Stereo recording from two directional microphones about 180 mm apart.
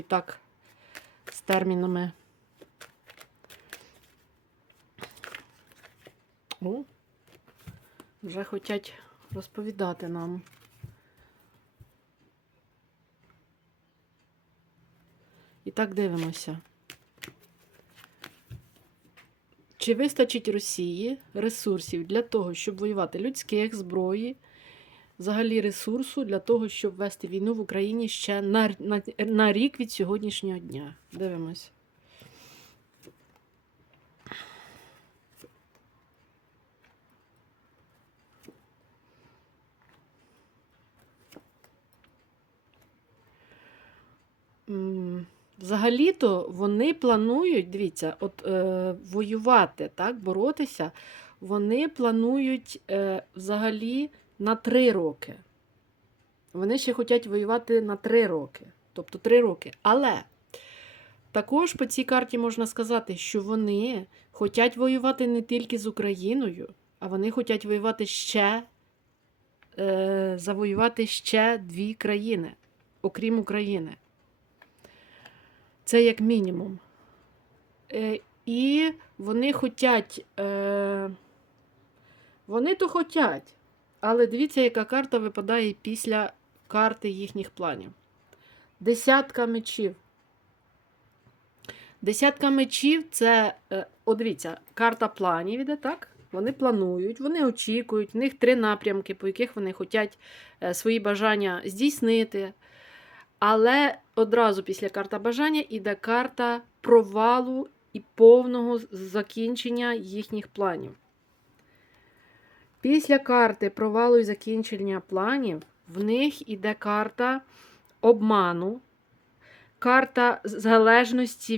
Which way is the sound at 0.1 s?
35° right (ahead or behind).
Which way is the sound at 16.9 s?
Centre (ahead or behind).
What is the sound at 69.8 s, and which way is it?
Speech, 45° right (ahead or behind).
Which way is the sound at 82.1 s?
30° right (ahead or behind).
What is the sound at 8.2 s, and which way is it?
Speech, 10° right (ahead or behind).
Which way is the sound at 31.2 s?
45° right (ahead or behind).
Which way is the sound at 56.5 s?
25° right (ahead or behind).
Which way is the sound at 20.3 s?
45° right (ahead or behind).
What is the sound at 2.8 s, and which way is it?
Typewriter, 5° left (ahead or behind).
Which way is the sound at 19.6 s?
35° right (ahead or behind).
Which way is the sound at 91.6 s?
30° right (ahead or behind).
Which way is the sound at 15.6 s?
35° right (ahead or behind).